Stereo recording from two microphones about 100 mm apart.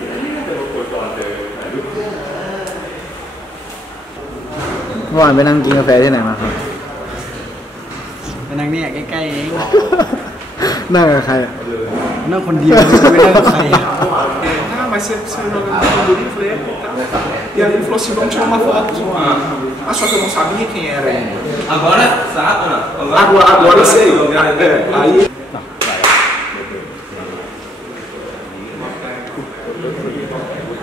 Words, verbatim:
เมื่อวานไปนั่งกินกาแฟที่ไหนมาครับไปนั่งเนี่ยใกล้ๆเองนั่งกับใครนั่งคนเดียวไม่นั่งกับใครAh, mas você, você joga no Durinho, eu falei, tá. E aí ele falou assim, vamos tirar uma foto. Ah, só que eu não sabia quem era ainda. Agora sabe, não? Agora, agora eu sei. É, aí...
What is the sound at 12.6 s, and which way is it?
Speech, 40° left (ahead or behind).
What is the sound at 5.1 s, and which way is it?
Speech, 35° left (ahead or behind).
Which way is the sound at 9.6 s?
40° left (ahead or behind).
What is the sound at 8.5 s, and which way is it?
Speech, 10° right (ahead or behind).